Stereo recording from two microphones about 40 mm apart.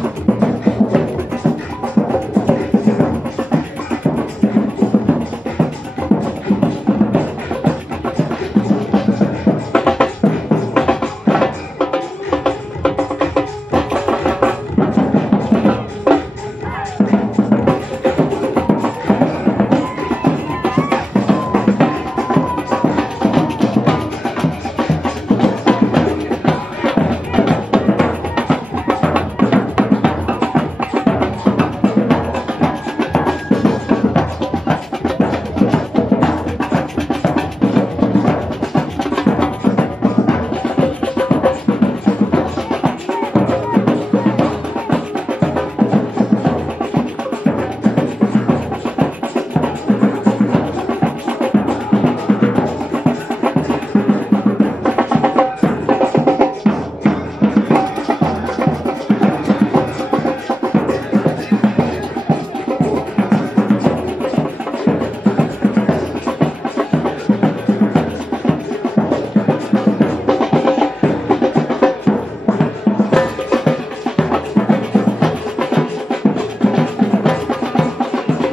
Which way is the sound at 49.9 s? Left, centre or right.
Centre.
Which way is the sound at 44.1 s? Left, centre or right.
Right.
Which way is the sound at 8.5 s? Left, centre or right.
Centre.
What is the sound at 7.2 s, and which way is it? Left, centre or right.
Music, right.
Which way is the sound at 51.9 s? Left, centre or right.
Left.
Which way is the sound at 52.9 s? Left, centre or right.
Right.